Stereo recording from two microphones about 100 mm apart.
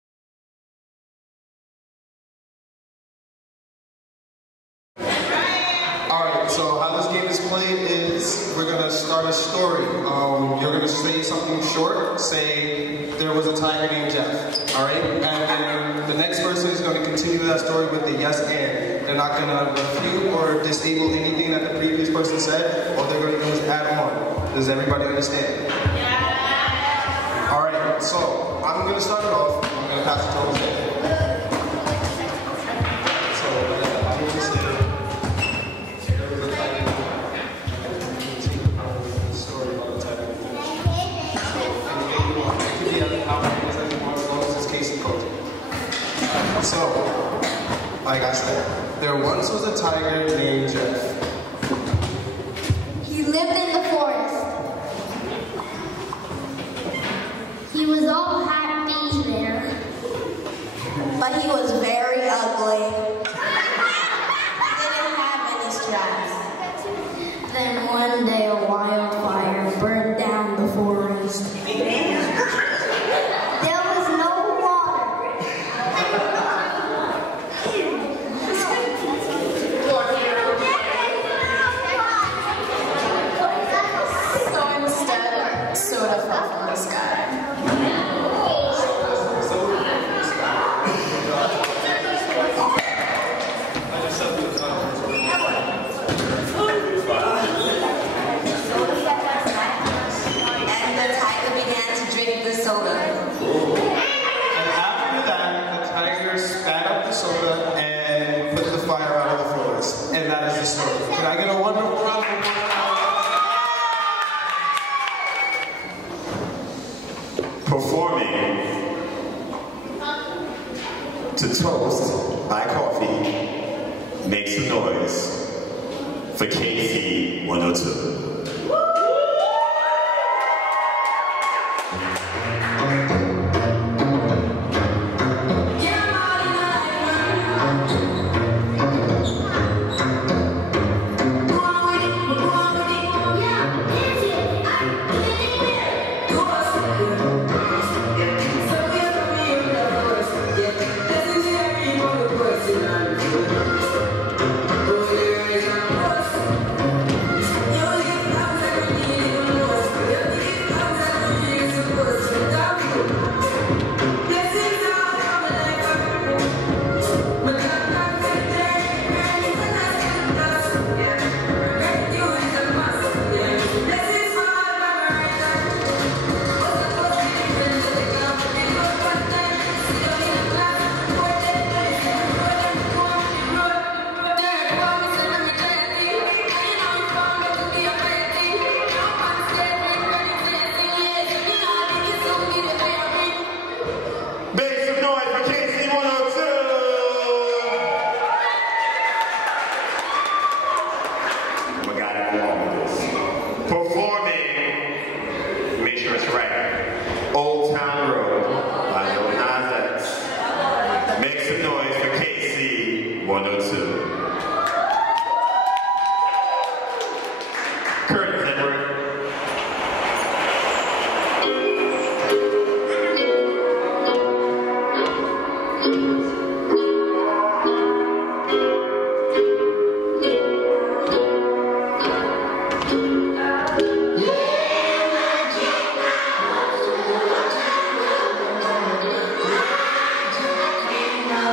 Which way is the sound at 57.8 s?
30° right (ahead or behind).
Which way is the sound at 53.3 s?
30° right (ahead or behind).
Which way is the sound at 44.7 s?
30° right (ahead or behind).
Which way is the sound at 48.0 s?
30° right (ahead or behind).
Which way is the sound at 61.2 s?
30° right (ahead or behind).